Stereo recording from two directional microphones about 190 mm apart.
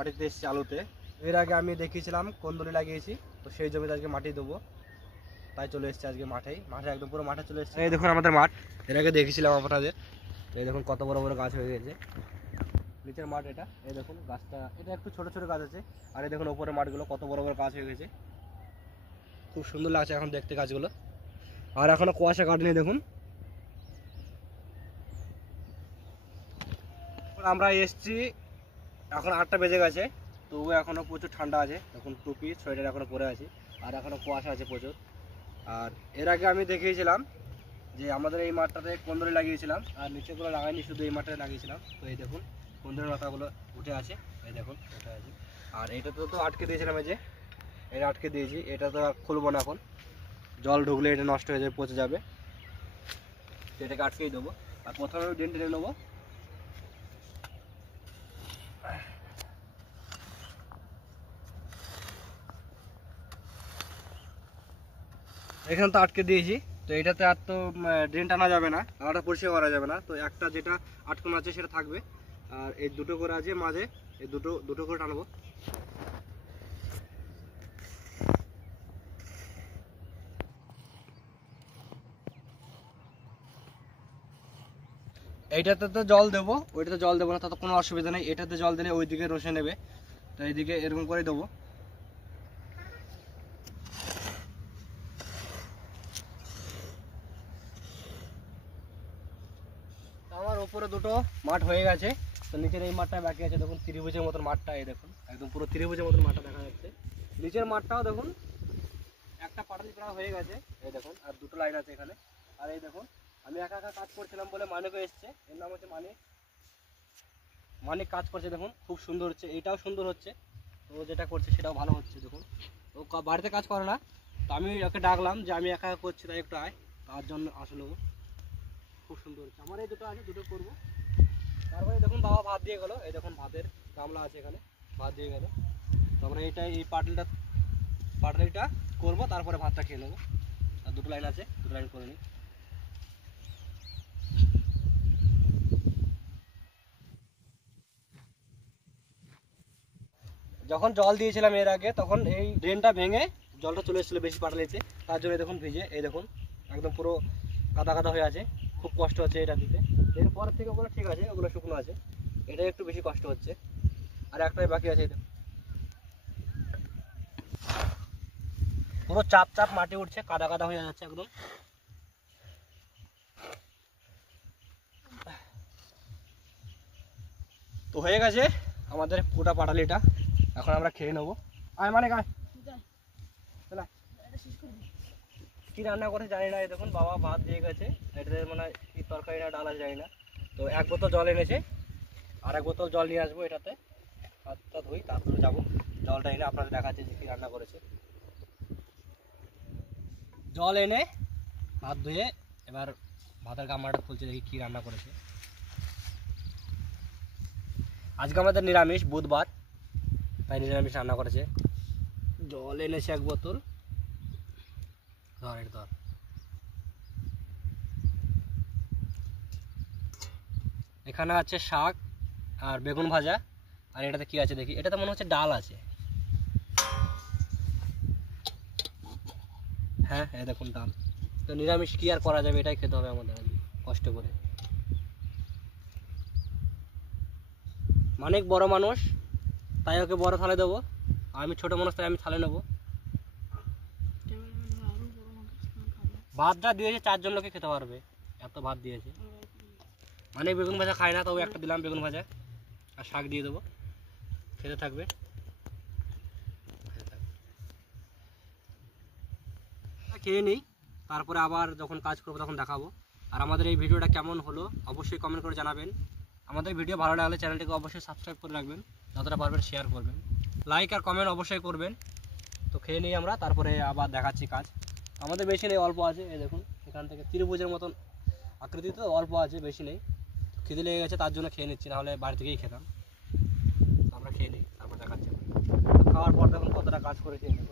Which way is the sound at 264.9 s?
5° left (ahead or behind).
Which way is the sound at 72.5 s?
15° right (ahead or behind).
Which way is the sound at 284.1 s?
10° left (ahead or behind).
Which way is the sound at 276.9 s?
10° right (ahead or behind).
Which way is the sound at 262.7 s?
20° right (ahead or behind).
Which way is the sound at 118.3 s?
25° left (ahead or behind).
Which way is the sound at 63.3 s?
10° right (ahead or behind).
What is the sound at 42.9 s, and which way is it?
Speech, 5° right (ahead or behind).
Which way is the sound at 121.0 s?
15° left (ahead or behind).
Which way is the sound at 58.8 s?
10° right (ahead or behind).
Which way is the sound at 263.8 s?
5° left (ahead or behind).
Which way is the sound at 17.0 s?
25° right (ahead or behind).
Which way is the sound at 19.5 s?
70° right (ahead or behind).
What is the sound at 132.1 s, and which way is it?
Speech, 10° right (ahead or behind).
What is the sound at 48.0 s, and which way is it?
Speech, 15° right (ahead or behind).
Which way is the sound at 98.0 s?
30° right (ahead or behind).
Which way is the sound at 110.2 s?
Centre (ahead or behind).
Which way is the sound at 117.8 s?
10° left (ahead or behind).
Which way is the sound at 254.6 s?
Centre (ahead or behind).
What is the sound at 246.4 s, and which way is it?
Speech, 5° right (ahead or behind).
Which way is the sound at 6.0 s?
15° right (ahead or behind).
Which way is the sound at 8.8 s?
65° right (ahead or behind).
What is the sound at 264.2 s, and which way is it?
Speech, 15° right (ahead or behind).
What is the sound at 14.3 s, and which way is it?
Speech, 20° left (ahead or behind).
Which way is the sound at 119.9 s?
25° left (ahead or behind).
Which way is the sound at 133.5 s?
40° left (ahead or behind).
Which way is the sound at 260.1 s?
Centre (ahead or behind).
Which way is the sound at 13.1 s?
10° left (ahead or behind).